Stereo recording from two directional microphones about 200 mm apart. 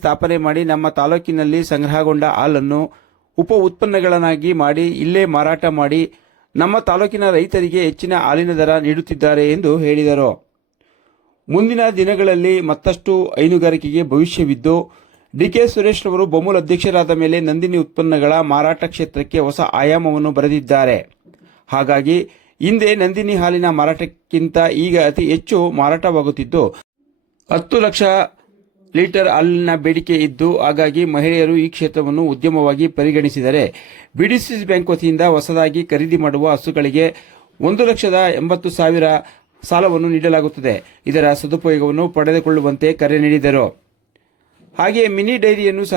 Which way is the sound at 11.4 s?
30° right (ahead or behind).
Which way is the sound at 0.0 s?
50° right (ahead or behind).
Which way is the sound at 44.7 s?
45° right (ahead or behind).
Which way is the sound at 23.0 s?
40° right (ahead or behind).